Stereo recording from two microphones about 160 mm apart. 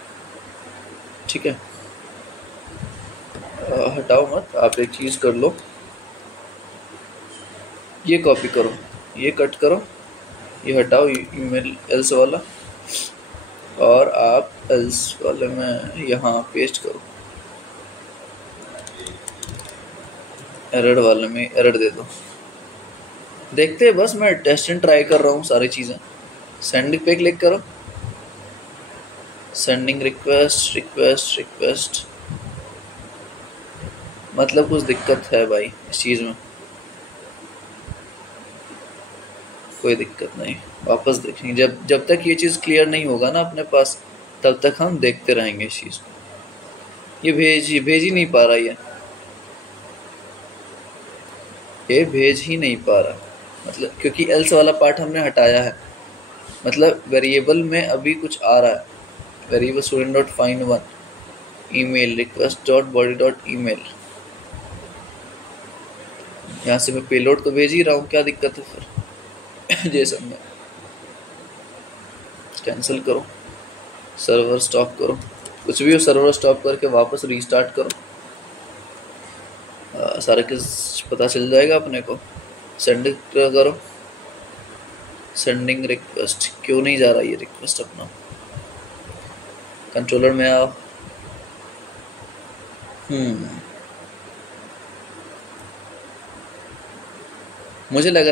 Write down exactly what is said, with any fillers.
ठीक है, हटाओ मत, आप एक चीज़ कर लो, ये कॉपी करो, ये कट करो, ये हटाओ ईमेल एल्स वाला, और आप एल्स वाले में यहाँ पेस्ट करो, एरर वाले में एरर दे दो। देखते हैं, बस मैं टेस्ट एंड ट्राई कर रहा हूँ सारी चीज़ें। सेंडिंग पे क्लिक करो, सेंडिंग रिक्वेस्ट रिक्वेस्ट रिक्वेस्ट, मतलब कुछ दिक्कत है भाई इस चीज़ में। कोई दिक्कत नहीं, वापस देखेंगे। जब जब तक ये चीज़ क्लियर नहीं होगा ना अपने पास, तब तक हम देखते रहेंगे इस चीज़ को। ये भेज भेज ही नहीं पा रहा, ये ये भेज ही नहीं पा रहा, मतलब क्योंकि एल्स वाला पार्ट हमने हटाया है। मतलब वेरिएबल में अभी कुछ आ रहा है, variable student dot find one email request dot body dot email, यहाँ से मैं पेलोड तो भेज ही रहा हूँ, क्या दिक्कत है फिर? जैसे मैं कैंसिल करो, सर्वर स्टॉप करो, कुछ भी हो सर्वर स्टॉप करके वापस रीस्टार्ट करो, आ, सारा किस पता चल जाएगा अपने को। सेंड करो, सेंडिंग रिक्वेस्ट, क्यों नहीं जा रहा ये रिक्वेस्ट अपना? कंट्रोलर में आओ, हम्म मुझे लगा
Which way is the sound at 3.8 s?
55° left (ahead or behind).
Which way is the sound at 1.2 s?
55° left (ahead or behind).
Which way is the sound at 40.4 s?
60° left (ahead or behind).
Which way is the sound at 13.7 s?
55° left (ahead or behind).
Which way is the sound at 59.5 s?
55° left (ahead or behind).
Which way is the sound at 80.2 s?
60° left (ahead or behind).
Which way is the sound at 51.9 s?
55° left (ahead or behind).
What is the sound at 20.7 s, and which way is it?
Speech, 55° left (ahead or behind).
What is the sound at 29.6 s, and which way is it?
Speech, 55° left (ahead or behind).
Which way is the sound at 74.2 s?
50° left (ahead or behind).